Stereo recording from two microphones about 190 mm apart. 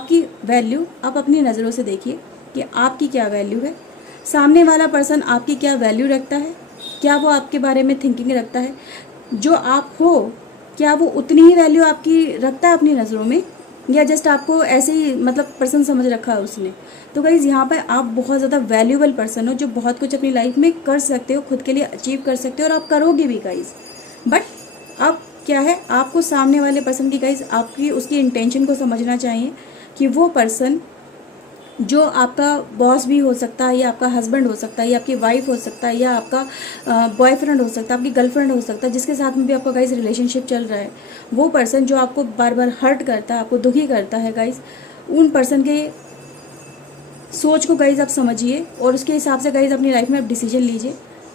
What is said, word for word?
आपकी वैल्यू आप अपनी नज़रों से देखिए कि आपकी क्या वैल्यू है, सामने वाला पर्सन आपकी क्या वैल्यू रखता है, क्या वो आपके बारे में थिंकिंग रखता है, जो आप हो क्या वो उतनी ही वैल्यू आपकी रखता है अपनी नज़रों में, या जस्ट आपको ऐसे ही मतलब पर्सन समझ रखा है उसने। तो गाइज़ यहाँ पर आप बहुत ज़्यादा वैल्यूएबल पर्सन हो जो बहुत कुछ अपनी लाइफ में कर सकते हो, खुद के लिए अचीव कर सकते हो और आप करोगे भी गाइज़। बट अब क्या है, आपको सामने वाले पर्सन की गाइज़ आपकी उसकी इंटेंशन को समझना चाहिए कि वो पर्सन जो आपका बॉस भी हो सकता है, या आपका हस्बैंड हो सकता है, या आपकी वाइफ हो सकता है, या आपका बॉयफ्रेंड हो सकता है, आपकी गर्लफ्रेंड हो सकता है, जिसके साथ में भी आपका गाइज़ रिलेशनशिप चल रहा है, वो पर्सन जो आपको बार बार हर्ट करता है, आपको दुखी करता है गाइज़, उन पर्सन के सोच को गाइज़ आप समझिए और उसके हिसाब से गाइज़ अपनी लाइफ में आप डिसीजन लीजिए।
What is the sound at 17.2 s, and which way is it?
A woman's voice, 60° left (ahead or behind).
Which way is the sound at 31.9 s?
55° left (ahead or behind).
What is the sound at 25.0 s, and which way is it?
A woman's voice, 55° left (ahead or behind).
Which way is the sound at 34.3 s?
55° left (ahead or behind).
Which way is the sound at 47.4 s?
55° left (ahead or behind).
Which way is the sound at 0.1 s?
55° left (ahead or behind).